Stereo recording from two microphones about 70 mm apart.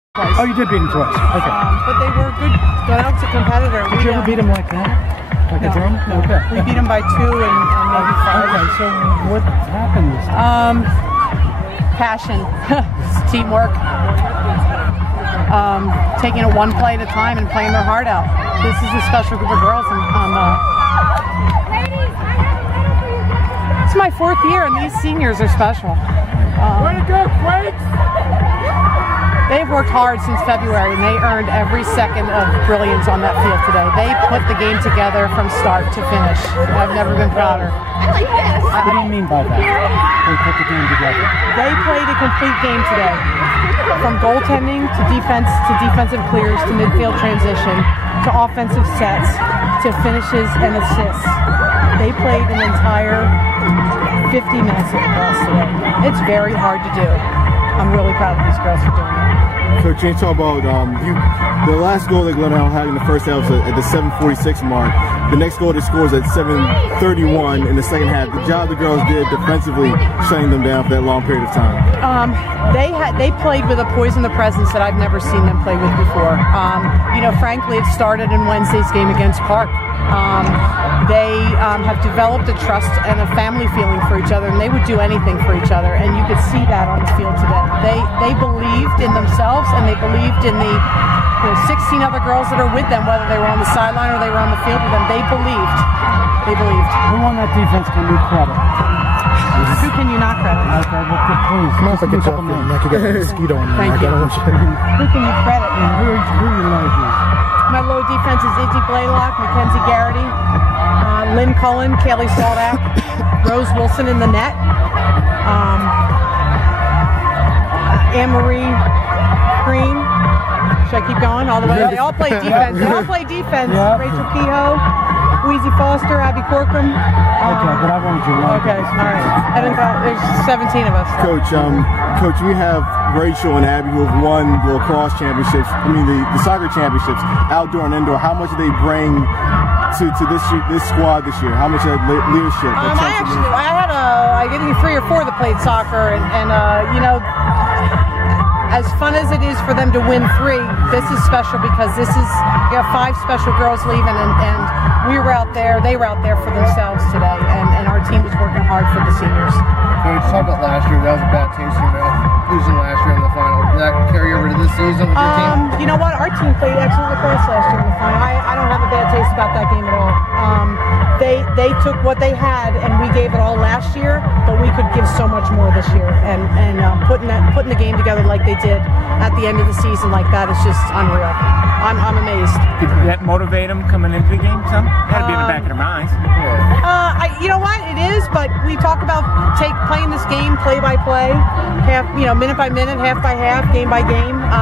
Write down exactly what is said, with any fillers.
Twice. Oh, you did beat him twice. Okay. Um, but they were a good, good competitor. Did we, you ever uh, beat him like that? Like no, a drum? No. Okay. We beat him by two and, and maybe five. Okay, so what happened this time? Um, passion, teamwork, um, taking it one play at a time and playing their heart out. This is a special group of girls. And, um, uh, it's my fourth year, and these seniors are special. Um, Way to go, Quakes! They've worked hard since February, and they earned every second of brilliance on that field today. They put the game together from start to finish. I've never been prouder. I like this. What do you mean by that? They put the game together. They played a complete game today. From goaltending to defense to defensive clears to midfield transition to offensive sets to finishes and assists. They played an entire fifty minutes of lacrosse today. It's very hard to do. I'm really proud of these girls for doing that. So, Jane, talk about um, you. The last goal that Glen Allen had in the first half was at the seven forty-six mark. The next goal they scored was at seven thirty-one in the second half. The job the girls did defensively, shutting them down for that long period of time. Um, they had they played with a poise and a presence that I've never seen them play with before. Um, you know, frankly, it started in Wednesday's game against Park. Um, they um, have developed a trust and a family feeling for each other, and they would do anything for each other, and you could see that on the field today. They they believed in themselves, and they believed in the you know, sixteen other girls that are with them, whether they were on the sideline or they were on the field with them. They believed. They believed. Who on that defense can you credit? Who can you not credit? Okay, well, please. I'm not like a couple names. I could get a mosquito on there. Thank you. Who can you credit? Yeah, who, who you like you? My low defense is Izzy Blaylock, Mackenzie Garrity, uh, Lynn Cullen, Kaylee Saldak, Rose Wilson in the net, um, Anne-Marie Green. Should I keep going all the way? They all play defense. They all play defense. Yep. Rachel Kehoe, Weezy Foster, Abby Corcoran. Um, okay, but I wanted you. Okay, all right. I think there's seventeen of us. So. Coach, um, Coach, we have Rachel and Abby who have won the lacrosse championships. I mean, the, the soccer championships, outdoor and indoor. How much do they bring to to this this squad this year? How much of that leadership? Um, I actually, I had a, I gave me three or four that played soccer, and, and uh, you know. As fun as it is for them to win three, this is special because this is, you have five special girls leaving, and, and we were out there, they were out there for themselves today, and, and our team was working hard for the seniors. Coach, talk about last year. That was a bad taste in your mouth, losing last year in the final. Did that carry over to this season with your um, team? You know what? Our team played excellent lacrosse last year in the final. I, I don't have a bad taste about that game at all. Um, they they took what they had, and we gave it all last year, but we could give so much more this year. And and uh, putting that putting the game together like they did at the end of the season like that is just unreal. I'm I'm amazed. Did that motivate them coming into the game? Some had to be in the back of their minds. Yeah. Uh, I, you know what? It is, but we talk about take playing this game play by play, half you know minute by minute, half by half, game by game.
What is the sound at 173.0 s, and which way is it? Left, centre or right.
Music, left.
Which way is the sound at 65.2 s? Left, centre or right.
Left.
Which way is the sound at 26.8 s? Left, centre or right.
Right.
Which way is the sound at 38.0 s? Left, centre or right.
Right.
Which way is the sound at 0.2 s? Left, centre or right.
Centre.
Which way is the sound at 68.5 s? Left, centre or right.
Left.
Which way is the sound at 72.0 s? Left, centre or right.
Centre.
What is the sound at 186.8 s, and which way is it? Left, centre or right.
A man's voice, centre.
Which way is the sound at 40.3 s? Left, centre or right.
Centre.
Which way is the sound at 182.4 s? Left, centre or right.
Left.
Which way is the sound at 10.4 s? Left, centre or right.
Centre.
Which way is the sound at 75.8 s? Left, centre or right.
Left.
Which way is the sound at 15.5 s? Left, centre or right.
Centre.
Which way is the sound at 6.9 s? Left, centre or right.
Centre.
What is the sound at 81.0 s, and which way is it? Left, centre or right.
Speech, centre.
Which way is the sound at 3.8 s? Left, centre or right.
Centre.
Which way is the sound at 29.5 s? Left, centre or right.
Centre.